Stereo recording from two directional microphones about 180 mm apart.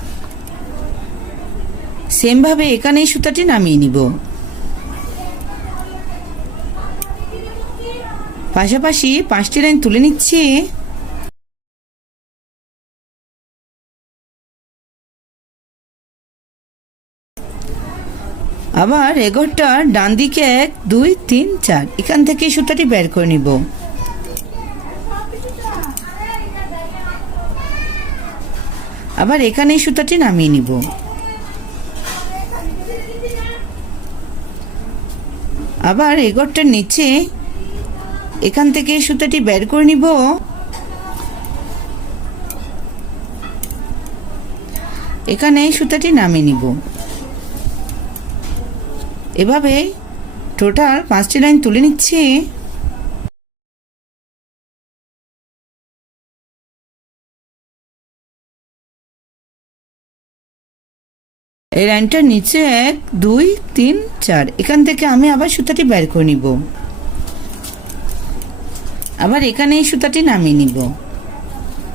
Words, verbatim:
সেমভাবে এখানে এই সুতাটি নামিয়ে নিব। পাশাপাশি পাঁচটি লাইন তুলে নিচ্ছি। আবার এগোরটার ডান দিকে এক দুই তিন চার এখান থেকে সুতাটি বের করে নিব। আবার এখানে সুতাটি নামিয়ে নিব। আবার এগোরটার নিচে এখান থেকে সুতাটি বের করে নিব। এখানে সুতাটি নামিয়ে নিব। এভাবে টোটাল পাঁচটি লাইন তুলে নিচ্ছি। এই লাইনটার নিচে এক দুই তিন চার এখান থেকে আমি আবার সুতাটি বের করে নিব। আবার এখানে এই সুতাটি নামিয়ে নিব।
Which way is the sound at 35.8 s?
50° right (ahead or behind).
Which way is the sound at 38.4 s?
50° right (ahead or behind).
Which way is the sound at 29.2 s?
50° right (ahead or behind).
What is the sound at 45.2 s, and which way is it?
Speech, 50° right (ahead or behind).